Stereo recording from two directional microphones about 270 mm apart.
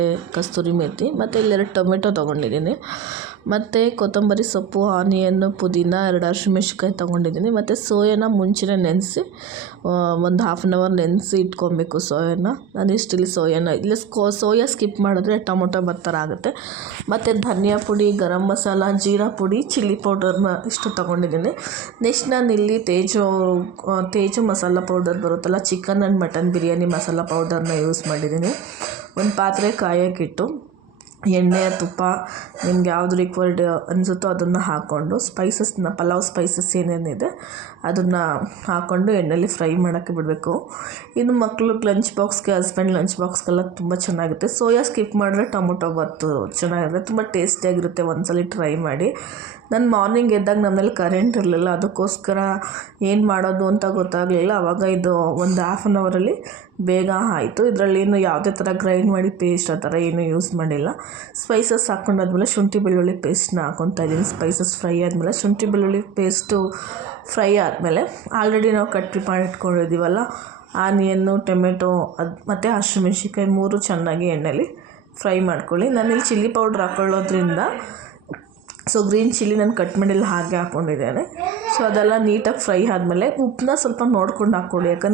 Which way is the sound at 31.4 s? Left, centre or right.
Centre.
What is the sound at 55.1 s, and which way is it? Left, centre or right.
Speech, right.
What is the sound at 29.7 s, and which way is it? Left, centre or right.
Speech, centre.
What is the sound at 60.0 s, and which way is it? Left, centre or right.
Speech, right.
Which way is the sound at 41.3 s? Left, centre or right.
Centre.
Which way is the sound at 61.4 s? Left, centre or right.
Centre.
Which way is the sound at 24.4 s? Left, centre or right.
Centre.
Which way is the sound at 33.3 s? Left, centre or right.
Centre.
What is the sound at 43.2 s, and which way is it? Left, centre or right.
Speech, right.